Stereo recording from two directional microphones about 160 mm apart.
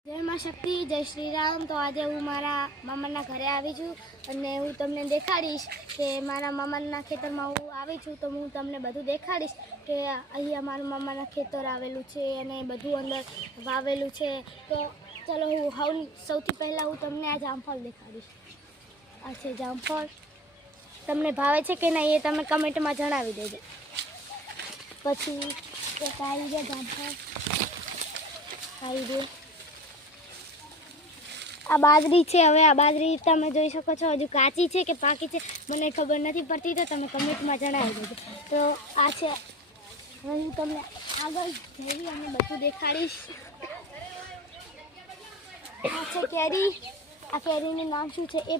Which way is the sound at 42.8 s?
80° left.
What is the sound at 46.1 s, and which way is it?
Speech, 15° left (ahead or behind).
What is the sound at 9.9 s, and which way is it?
Speech, 20° left (ahead or behind).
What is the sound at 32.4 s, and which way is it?
Speech, 45° left (ahead or behind).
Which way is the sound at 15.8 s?
25° left (ahead or behind).